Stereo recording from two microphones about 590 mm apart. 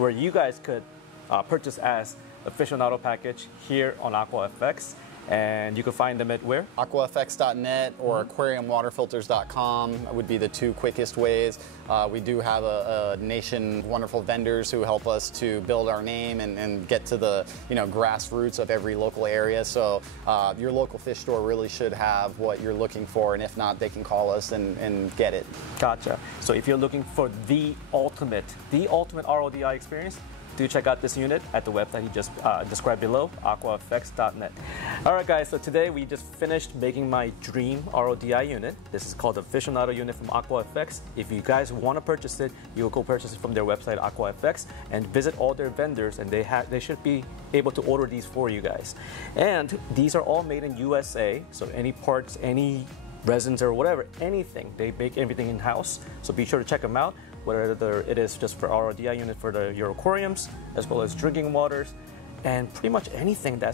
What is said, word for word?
where you guys could uh, purchase as aficionado package here on AquaFX. And you can find them at where? aqua f x dot net or aquarium water filters dot com would be the two quickest ways. Uh, we do have a, a nation of wonderful vendors who help us to build our name and, and get to the you know grassroots of every local area. So uh, your local fish store really should have what you're looking for, and if not, they can call us and, and get it. Gotcha. So if you're looking for the ultimate, the ultimate R O D I experience, do check out this unit at the website he just uh, described below, aqua f x dot net. All right, guys, so today we just finished making my dream R O D I unit. This is called the Aficionado unit from AquaFX. If you guys want to purchase it, you'll go purchase it from their website, AquaFX, and visit all their vendors, and they have they should be able to order these for you guys. And these are all made in U S A, so any parts, any resins or whatever, anything, they bake everything in-house. So be sure to check them out, whether it is just for R O D I unit for the, your aquariums, as well as drinking waters, and pretty much anything that's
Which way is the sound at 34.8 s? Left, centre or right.
Left.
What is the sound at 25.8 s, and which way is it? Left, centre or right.
Speech, left.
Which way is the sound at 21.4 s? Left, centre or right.
Right.